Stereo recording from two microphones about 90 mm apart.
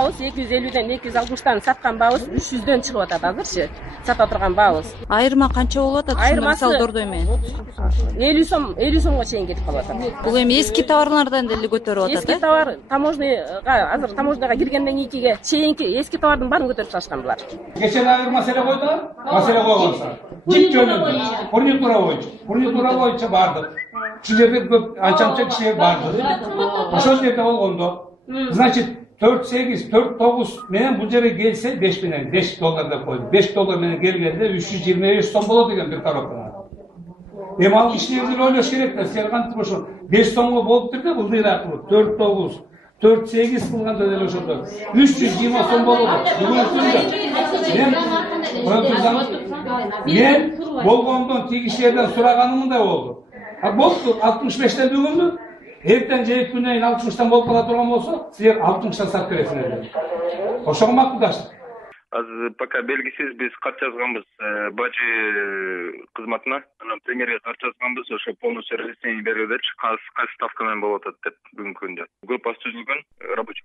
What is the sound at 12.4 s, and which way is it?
A woman's voice, 20° right (ahead or behind).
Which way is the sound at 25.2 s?
35° right (ahead or behind).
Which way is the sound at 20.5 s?
40° right (ahead or behind).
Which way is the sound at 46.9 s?
55° left (ahead or behind).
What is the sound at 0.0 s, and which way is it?
A woman's voice, 20° right (ahead or behind).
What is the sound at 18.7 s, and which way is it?
A man's voice, 30° right (ahead or behind).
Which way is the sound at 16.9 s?
15° right (ahead or behind).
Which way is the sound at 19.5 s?
50° right (ahead or behind).